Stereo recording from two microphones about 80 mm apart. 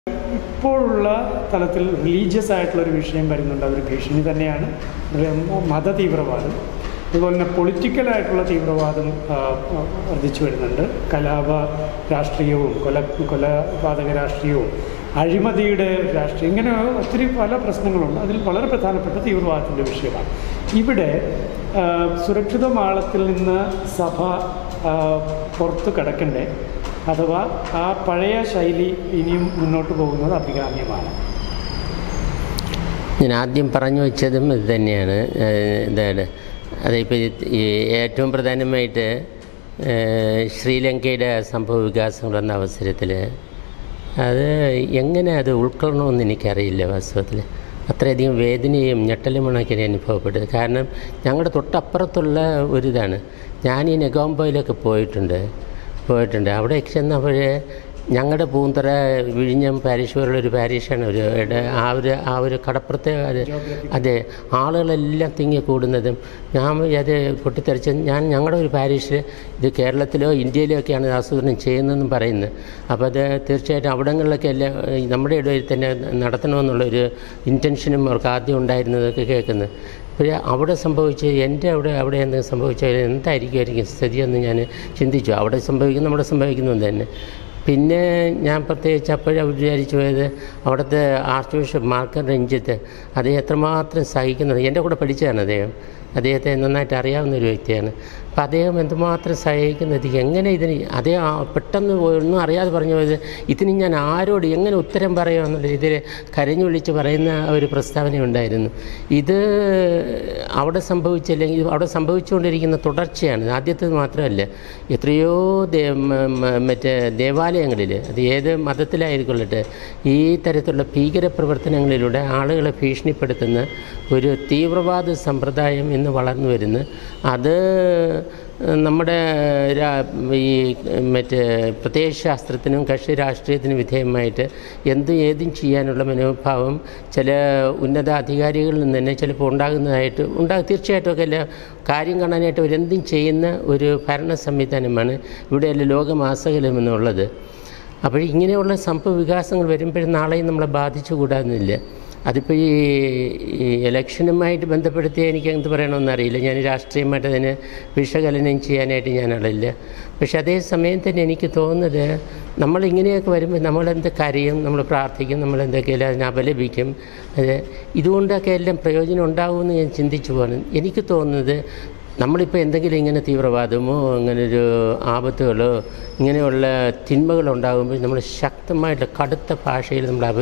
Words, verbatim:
ഇപ്പോഴുള്ള തലത്തിൽ റിലീജിയസ് ആയിട്ടുള്ളൊരു വിഷയം വരുന്നുണ്ട്. അതൊരു ഭീഷണി തന്നെയാണ്. മത തീവ്രവാദം, അതുപോലെ തന്നെ പൊളിറ്റിക്കലായിട്ടുള്ള തീവ്രവാദം വർദ്ധിച്ചു വരുന്നുണ്ട്. കലാപ രാഷ്ട്രീയവും കൊല കൊലപാതക രാഷ്ട്രീയവും അഴിമതിയുടെ രാഷ്ട്രീയം, ഇങ്ങനെ ഒത്തിരി പല പ്രശ്നങ്ങളുണ്ട്. അതിൽ വളരെ പ്രധാനപ്പെട്ട തീവ്രവാദത്തിൻ്റെ വിഷയമാണ്. ഇവിടെ സുരക്ഷിത മാളത്തിൽ നിന്ന് സഭ പുറത്ത് കിടക്കണ്ടേ, അഥവാ ആ പഴയ ശൈലി ഇനിയും മുന്നോട്ട് പോകുന്നത് അഭികാമ്യമാണ്. ഞാൻ ആദ്യം പറഞ്ഞു വെച്ചതും ഇത് തന്നെയാണ്. എന്താണ് അതിപ്പോൾ ഏറ്റവും പ്രധാനമായിട്ട് ശ്രീലങ്കയുടെ സംഭവ വികാസങ്ങൾ വന്ന അവസരത്തിൽ അത് എങ്ങനെ അത് ഉൾക്കൊള്ളണമെന്ന് എനിക്കറിയില്ല. വാസ്തവത്തിൽ അത്രയധികം വേദനയും ഞെട്ടലുമാണ് അനുഭവപ്പെട്ടത്. കാരണം ഞങ്ങളുടെ തൊട്ടപ്പുറത്തുള്ള ഒരിതാണ്. ഞാൻ ഈ നെഗോംബോയിലൊക്കെ പോയിട്ടുണ്ട് പോയിട്ടുണ്ട് അവിടെ ചെന്നപ്പോഴേ ഞങ്ങളുടെ പൂന്തറ വിഴിഞ്ഞം പാരീഷ് പോലുള്ളൊരു പാരീഷാണ്. ഒരു ആ ഒരു ആ ഒരു കടപ്പുറത്തെ അത് അതെ ആളുകളെല്ലാം തിങ്ങി കൂടുന്നതും ഞാൻ അത് പൊട്ടിത്തെറിച്ച് ഞാൻ ഞങ്ങളുടെ ഒരു പാരീഷിൽ ഇത് കേരളത്തിലോ ഇന്ത്യയിലോ ഒക്കെയാണ് ആസൂത്രണം ചെയ്യുന്നതെന്നും പറയുന്നത്. അപ്പോൾ അത് തീർച്ചയായിട്ടും അവിടങ്ങളിലൊക്കെ എല്ലാം നമ്മുടെ ഇടയിൽ തന്നെ നടത്തണമെന്നുള്ളൊരു ഇൻറ്റൻഷനും അവർക്ക് ആദ്യം ഉണ്ടായിരുന്നതൊക്കെ കേൾക്കുന്നത്. പക്ഷേ അവിടെ സംഭവിച്ച് എൻ്റെ അവിടെ അവിടെ എന്ത് സംഭവിച്ചാൽ എന്തായിരിക്കുമായിരിക്കും സ്ഥിതിയെന്ന് ഞാൻ ചിന്തിച്ചു. അവിടെ സംഭവിക്കുന്നു നമ്മുടെ സംഭവിക്കുന്നത് തന്നെ. പിന്നെ ഞാൻ പ്രത്യേകിച്ച് അപ്പോഴും വിചാരിച്ചു പോയത് അവിടുത്തെ ആർച്ച് ബിഷപ്പ് മാർക്കൻ രഞ്ജിത്ത് അദ്ദേഹം എത്രമാത്രം സഹിക്കുന്നത്. എൻ്റെ കൂടെ പഠിച്ചതാണ് അദ്ദേഹം. അദ്ദേഹത്തെ നന്നായിട്ട് അറിയാവുന്ന ഒരു വ്യക്തിയാണ്. അപ്പോൾ അദ്ദേഹം എന്തുമാത്രം സഹായിക്കുന്നത്, എങ്ങനെ ഇതിന് അദ്ദേഹം പെട്ടെന്ന് ഒന്നും അറിയാതെ പറഞ്ഞു പോയത് ഇതിന് ഞാൻ ആരോട് എങ്ങനെ ഉത്തരം പറയുമെന്നുള്ള രീതിയിൽ കരഞ്ഞു വിളിച്ച് പറയുന്ന ഒരു പ്രസ്താവന ഉണ്ടായിരുന്നു. ഇത് അവിടെ സംഭവിച്ചില്ലെങ്കിൽ അവിടെ സംഭവിച്ചുകൊണ്ടിരിക്കുന്ന തുടർച്ചയാണ്. ആദ്യത്തേത് മാത്രമല്ല, എത്രയോ ദേ മറ്റേ ദേവാലയങ്ങളിൽ അത് ഏത് മതത്തിലായിരിക്കൊള്ളട്ടെ ഈ തരത്തിലുള്ള ഭീകരപ്രവർത്തനങ്ങളിലൂടെ ആളുകളെ ഭീഷണിപ്പെടുത്തുന്ന ഒരു തീവ്രവാദ സമ്പ്രദായം ഇന്ന് വളർന്നു വരുന്നു. അത് നമ്മുടെ ഈ മറ്റേ പ്രത്യയശാസ്ത്രത്തിനും കക്ഷി രാഷ്ട്രീയത്തിനും വിധേയമായിട്ട് എന്തും ഏതും ചെയ്യാനുള്ള മനോഭാവം ചില ഉന്നതാധികാരികളിൽ നിന്ന് തന്നെ ചിലപ്പോൾ ഉണ്ടാകുന്നതായിട്ട് ഉണ്ടാകും. തീർച്ചയായിട്ടും ഒക്കെ എല്ലാ കാര്യം കാണാനായിട്ട് അവരെന്തും ചെയ്യുന്ന ഒരു ഭരണ സംവിധാനമാണ് ഇവിടെയല്ല ലോകമാസകലമെന്നുള്ളത്. അപ്പോൾ ഇങ്ങനെയുള്ള സംഭവ വികാസങ്ങൾ വരുമ്പോഴും നാളെയും നമ്മളെ ബാധിച്ചു കൂടാന്നില്ല. അതിപ്പോൾ ഈ ഇലക്ഷനുമായിട്ട് ബന്ധപ്പെടുത്തി എനിക്ക് എന്ത് പറയണമെന്നറിയില്ല. ഞാൻ രാഷ്ട്രീയമായിട്ട് അതിന് വിശകലനം ചെയ്യാനായിട്ട് ഞാനറിയില്ല. പക്ഷെ അതേസമയം തന്നെ എനിക്ക് തോന്നുന്നത് നമ്മളിങ്ങനെയൊക്കെ വരുമ്പോൾ നമ്മളെന്ത് കരയും, നമ്മൾ പ്രാർത്ഥിക്കും, നമ്മളെന്തൊക്കെയല്ല അതിനെ അപലപിക്കും. അത് ഇതുകൊണ്ടൊക്കെ എല്ലാം പ്രയോജനം ഉണ്ടാകുമെന്ന് ഞാൻ ചിന്തിച്ചു പോകാണ്. എനിക്ക് തോന്നുന്നത് നമ്മളിപ്പോൾ എന്തെങ്കിലും ഇങ്ങനെ തീവ്രവാദമോ അങ്ങനൊരു ആപത്തുകളോ ഇങ്ങനെയുള്ള തിന്മകളുണ്ടാകുമ്പോൾ നമ്മൾ ശക്തമായിട്ട് കടുത്ത ഭാഷയിൽ നമ്മൾ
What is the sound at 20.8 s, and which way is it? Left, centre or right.
A man's voice, left.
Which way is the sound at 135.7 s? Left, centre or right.
Left.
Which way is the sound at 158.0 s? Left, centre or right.
Centre.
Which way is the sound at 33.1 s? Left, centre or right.
Centre.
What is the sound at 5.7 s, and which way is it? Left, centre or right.
A man's voice, left.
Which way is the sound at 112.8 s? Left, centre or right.
Left.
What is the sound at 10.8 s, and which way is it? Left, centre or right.
A man's voice, left.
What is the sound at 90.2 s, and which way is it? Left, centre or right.
A woman's voice, left.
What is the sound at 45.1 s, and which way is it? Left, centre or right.
Speech, centre.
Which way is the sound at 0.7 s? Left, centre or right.
Left.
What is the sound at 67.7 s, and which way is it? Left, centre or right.
Speech, centre.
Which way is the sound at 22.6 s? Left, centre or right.
Left.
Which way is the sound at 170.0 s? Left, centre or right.
Centre.